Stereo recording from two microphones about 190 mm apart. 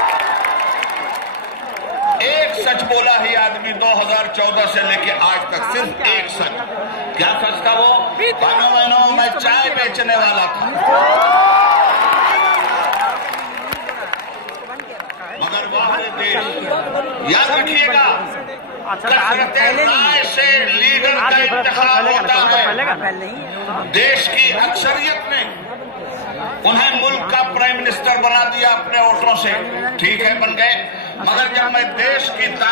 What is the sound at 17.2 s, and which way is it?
A man's voice, 55° left (ahead or behind).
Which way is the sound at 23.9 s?
55° left (ahead or behind).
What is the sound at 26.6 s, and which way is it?
A man's voice, 55° left (ahead or behind).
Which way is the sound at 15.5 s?
55° left (ahead or behind).